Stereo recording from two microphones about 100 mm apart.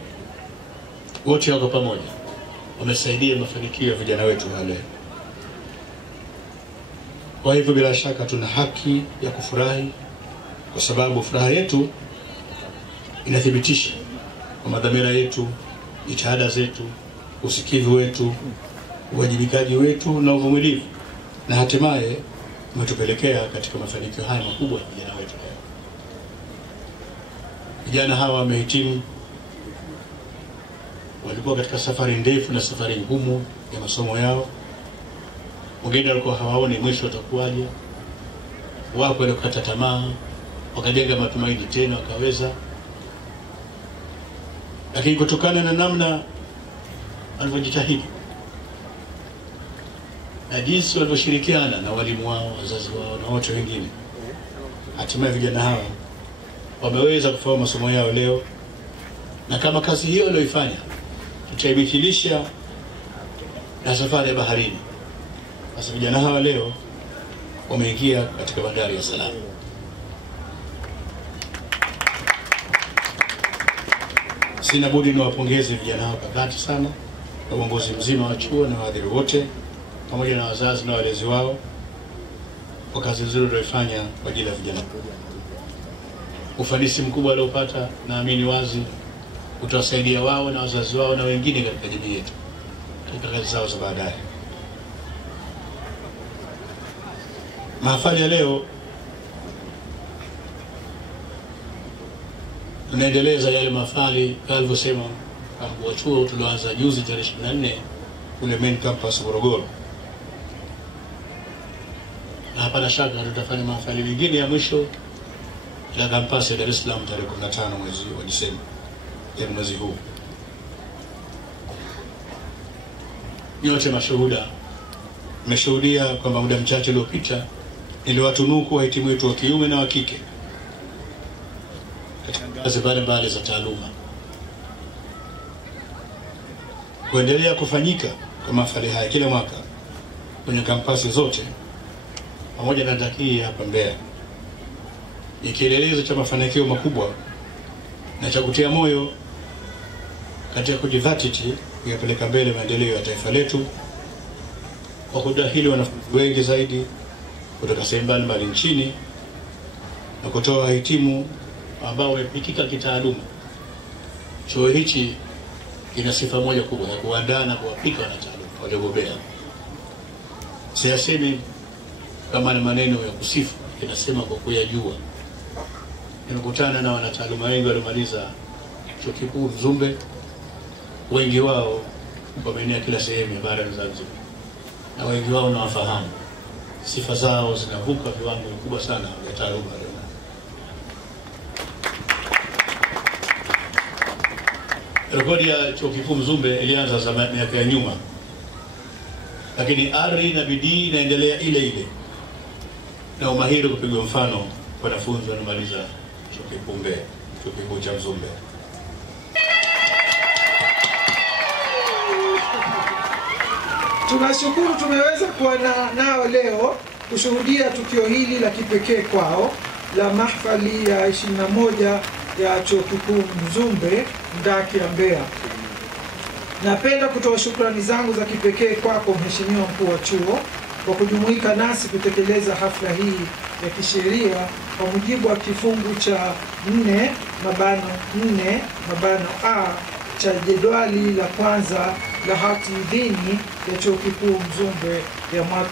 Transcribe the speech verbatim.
Wote wako pamoja. Wamesaidia mafanikio ya vijana wetu wale. Kwa hivyo bila shaka tuna haki ya kufurahi, kwa sababu furaha yetu inathibitisha kwa dhamira yetu, jitihada zetu, usikivu wetu, uwajibikaji wetu na uvumilivu, na hatimaye umetupelekea katika mafanikio haya makubwa ya vijana wetu leo. Vijana hawa wamehitimu, walikuwa katika safari ndefu na safari ngumu ya masomo yao. Wengine walikuwa hawaoni mwisho utakuwaje. Wapo walikata tamaa, wakajenga matumaini tena wakaweza. Lakini kutokana na namna walivyojitahidi na jinsi walivyoshirikiana na walimu wao, wazazi wao na wote wengine, hatimaye vijana hawa wameweza kufaulu masomo yao leo. Na kama kazi hiyo walioifanya tutaibitilisha na safari ya baharini, basi vijana hawa leo wameingia katika bandari ya salama. Sina budi niwapongeze vijana hawa kwa dhati sana, na uongozi mzima wa chuo na wahadhiri wote pamoja na wazazi na walezi wao kwa kazi nzuri waliyofanya kwa ajili ya vijana. Ufanisi mkubwa waliopata naamini wazi utawasaidia wao na wazazi wao na wengine katika jamii yetu katika kazi zao za baadaye. Mahafali ya leo tunaendeleza yale mahafali kama alivyosema mkuu wa chuo tulioanza juzi tarehe ishirini na nne kule main campus Morogoro. Na hapana shaka tutafanya mahafali mengine ya mwisho la campus ya Dar es Salaam tarehe kumi na tano mwezi wa Disemba ya mwezi huu. Nyote mashuhuda mmeshuhudia kwamba muda mchache uliopita niliwatunuku wahitimu wetu wa kiume na wa kike katika ngazi mbalimbali za taaluma. Kuendelea kufanyika kwa mahafali haya kila mwaka kwenye kampasi zote pamoja na ndaki hapa Mbeya ni kielelezo cha mafanikio makubwa na cha kutia moyo katika kujidhatiti kuyapeleka mbele maendeleo ya taifa letu kwa kudahili wanafunzi wengi zaidi kutoka sehemu mbalimbali nchini na kutoa wahitimu ambao wamepitika kitaaluma. Chuo hichi kina sifa moja kubwa ya kuandaa na kuwapika wanataaluma waliobobea. Siyasemi kama ni maneno ya kusifu, inasema kwa kuyajua. Nimekutana na wanataaluma wengi waliomaliza chuo kikuu Mzumbe, wengi wao wameenea kila sehemu ya bara la Zanzibar, na wengi wao nawafahamu. Sifa zao zinavuka viwango vikubwa sana vya taaluma. Rekodi ya chuo kikuu Mzumbe ilianza zamani miaka ya nyuma, lakini ari na bidii inaendelea ile ile na umahiri kupigwa mfano kwa wanafunzi wanaomaliza chuo kikuu Mbeya, chuo kikuu cha Mzumbe. Tunashukuru tumeweza kuwa nao leo kushuhudia tukio hili la kipekee kwao la mahafali ya ishirini na moja ya chuo kikuu Mzumbe ndaki ya Mbeya. Napenda kutoa shukrani zangu za kipekee kwako mheshimiwa mkuu wa chuo kwa kujumuika nasi kutekeleza hafla hii ya kisheria kwa mujibu wa kifungu cha nne mabano nne mabano a cha jedwali la kwanza la hati idhini ya chuo kikuu Mzumbe ya mwaka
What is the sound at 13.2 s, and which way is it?
Speech, 55° left (ahead or behind).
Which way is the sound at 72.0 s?
20° left (ahead or behind).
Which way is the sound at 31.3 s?
55° left (ahead or behind).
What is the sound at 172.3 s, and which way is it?
A man's voice, 50° left (ahead or behind).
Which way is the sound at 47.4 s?
55° left (ahead or behind).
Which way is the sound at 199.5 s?
50° left (ahead or behind).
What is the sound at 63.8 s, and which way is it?
A man's voice, 50° left (ahead or behind).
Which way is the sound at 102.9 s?
50° left (ahead or behind).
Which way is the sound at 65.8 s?
50° left (ahead or behind).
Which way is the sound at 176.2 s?
50° left (ahead or behind).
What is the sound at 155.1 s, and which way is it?
Speech, 50° left (ahead or behind).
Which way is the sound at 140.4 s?
50° left (ahead or behind).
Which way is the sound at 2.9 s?
55° left (ahead or behind).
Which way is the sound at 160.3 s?
50° left (ahead or behind).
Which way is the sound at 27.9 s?
50° left (ahead or behind).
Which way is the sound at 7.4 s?
50° left (ahead or behind).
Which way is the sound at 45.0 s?
55° left (ahead or behind).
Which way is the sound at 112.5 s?
50° left (ahead or behind).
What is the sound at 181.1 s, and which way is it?
A man's voice, 55° left (ahead or behind).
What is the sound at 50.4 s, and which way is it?
A man's voice, 50° left (ahead or behind).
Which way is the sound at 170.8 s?
50° left (ahead or behind).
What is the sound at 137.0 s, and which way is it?
Speech, 50° left (ahead or behind).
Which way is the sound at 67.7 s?
55° left (ahead or behind).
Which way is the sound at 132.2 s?
50° left (ahead or behind).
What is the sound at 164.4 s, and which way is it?
A man's voice, 50° left (ahead or behind).